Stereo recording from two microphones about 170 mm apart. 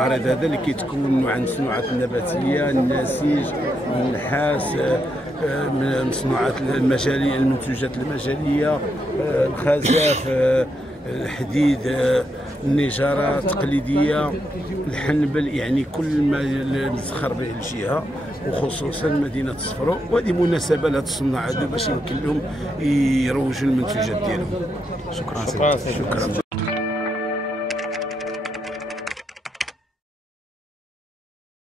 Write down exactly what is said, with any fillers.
المعرض هذا اللي كيتكون عن الصناعات النباتيه، النسيج، النحاس، من الصناعات المجاليه، المنتوجات المجاليه، الخزف، الحديد، النجاره التقليديه، الحنبل، يعني كل ما نزخر به الجهه وخصوصا مدينه الصفرو. وهذه مناسبه لهاد الصناع هذو باش يمكن لهم يروجوا المنتوجات ديالهم. شكرا شكرا, شكرا.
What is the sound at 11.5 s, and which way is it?
A man's voice, centre (ahead or behind).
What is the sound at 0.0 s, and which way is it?
A man's voice, centre (ahead or behind).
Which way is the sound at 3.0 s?
10° left (ahead or behind).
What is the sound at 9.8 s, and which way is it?
Speech, 40° right (ahead or behind).